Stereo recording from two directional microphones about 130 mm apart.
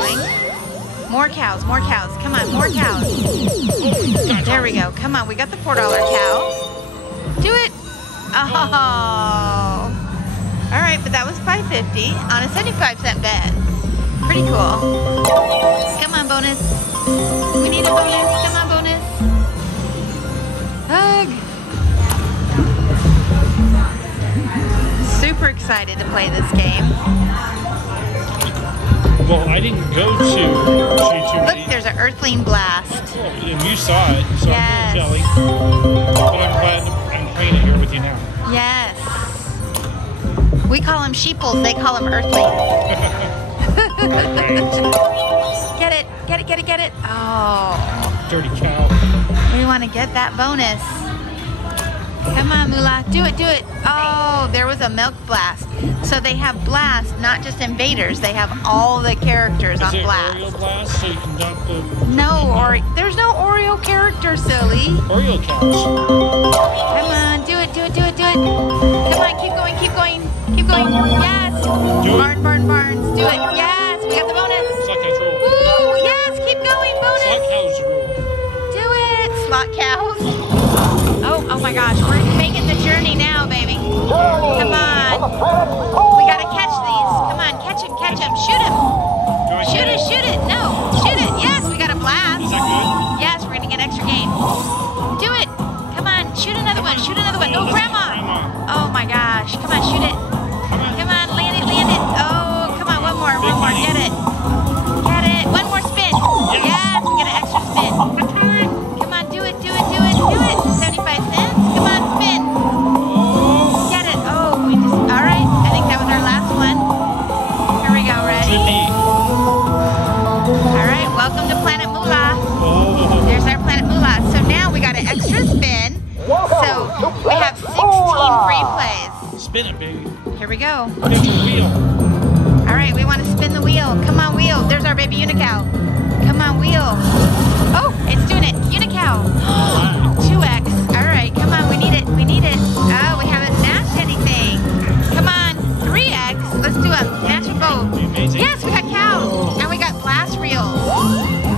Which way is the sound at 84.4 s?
20° left (ahead or behind).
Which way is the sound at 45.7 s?
25° left (ahead or behind).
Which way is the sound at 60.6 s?
60° right (ahead or behind).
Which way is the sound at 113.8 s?
15° left (ahead or behind).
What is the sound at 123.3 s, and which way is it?
Vehicle, 10° left (ahead or behind).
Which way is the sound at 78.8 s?
25° left (ahead or behind).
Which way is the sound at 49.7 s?
15° left (ahead or behind).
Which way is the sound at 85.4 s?
20° left (ahead or behind).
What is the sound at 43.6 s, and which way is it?
Music, 25° left (ahead or behind).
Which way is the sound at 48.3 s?
65° right (ahead or behind).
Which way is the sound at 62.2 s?
25° left (ahead or behind).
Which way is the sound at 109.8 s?
15° left (ahead or behind).